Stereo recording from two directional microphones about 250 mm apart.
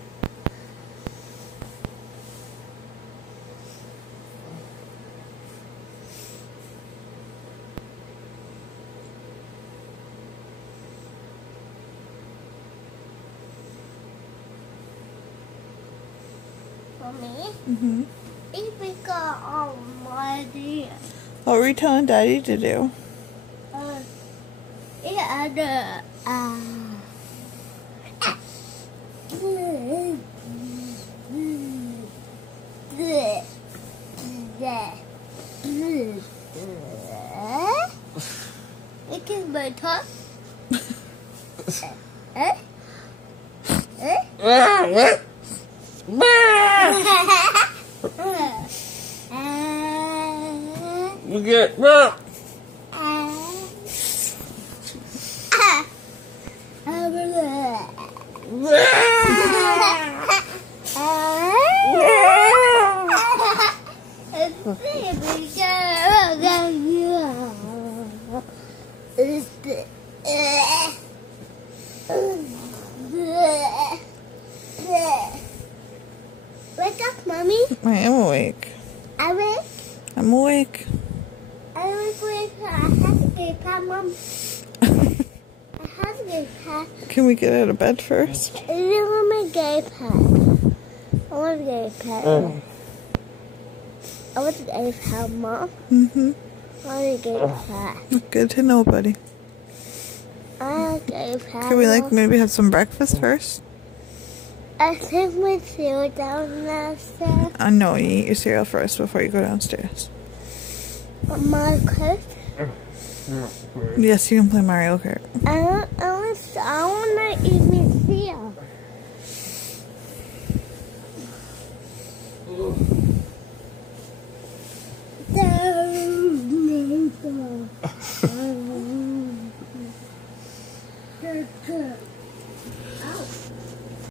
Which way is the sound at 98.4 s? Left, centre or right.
Left.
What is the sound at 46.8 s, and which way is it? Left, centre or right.
Baby laughter, centre.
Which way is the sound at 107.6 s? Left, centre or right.
Left.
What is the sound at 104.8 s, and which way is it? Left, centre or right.
A child's voice, centre.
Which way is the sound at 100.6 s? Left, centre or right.
Centre.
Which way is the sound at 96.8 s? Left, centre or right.
Centre.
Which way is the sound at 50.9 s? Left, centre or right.
Centre.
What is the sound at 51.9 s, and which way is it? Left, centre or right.
Speech, centre.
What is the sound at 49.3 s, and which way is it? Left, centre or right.
Child singing, centre.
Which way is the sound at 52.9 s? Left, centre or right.
Centre.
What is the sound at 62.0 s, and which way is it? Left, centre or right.
Crying, centre.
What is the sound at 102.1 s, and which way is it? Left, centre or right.
Speech, left.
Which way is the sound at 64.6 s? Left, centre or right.
Centre.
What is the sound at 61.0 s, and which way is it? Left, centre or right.
Cat, centre.